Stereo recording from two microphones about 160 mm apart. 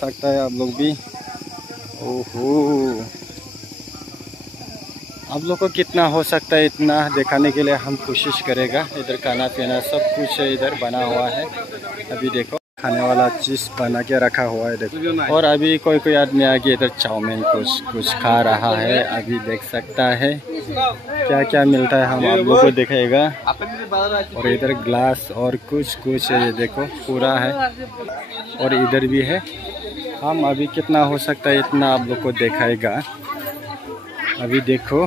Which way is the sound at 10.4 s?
5° right (ahead or behind).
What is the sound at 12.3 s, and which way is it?
Speech, 5° right (ahead or behind).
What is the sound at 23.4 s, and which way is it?
Speech, 30° left (ahead or behind).